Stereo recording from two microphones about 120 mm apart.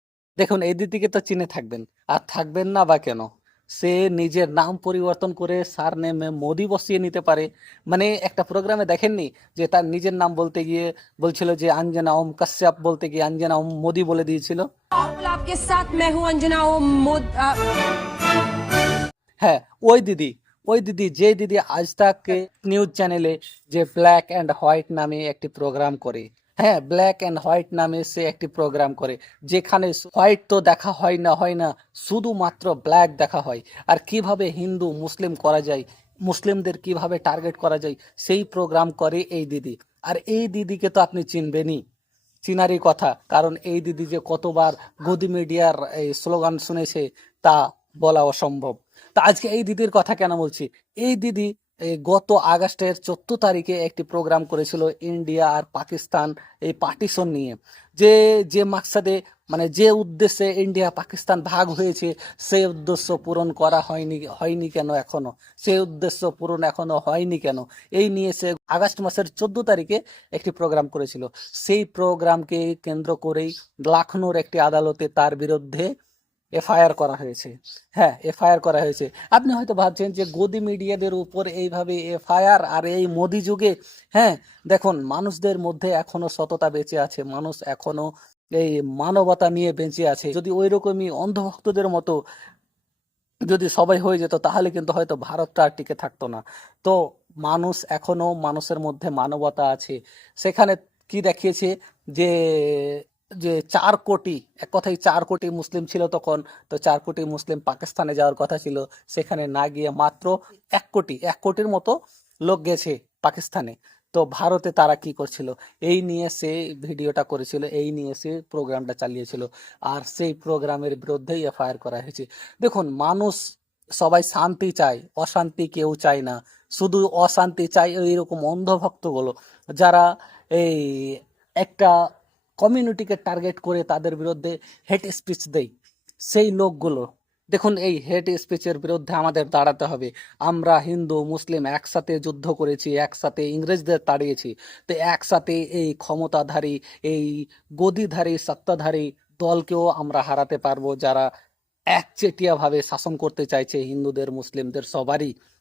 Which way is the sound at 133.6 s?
20° right (ahead or behind).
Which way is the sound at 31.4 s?
10° right (ahead or behind).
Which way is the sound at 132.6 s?
20° right (ahead or behind).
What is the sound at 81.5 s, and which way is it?
Speech, 20° right (ahead or behind).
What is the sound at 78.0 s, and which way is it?
Speech, 15° right (ahead or behind).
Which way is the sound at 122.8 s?
15° right (ahead or behind).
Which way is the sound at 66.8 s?
20° right (ahead or behind).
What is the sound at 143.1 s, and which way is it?
Speech, 10° right (ahead or behind).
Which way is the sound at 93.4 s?
10° right (ahead or behind).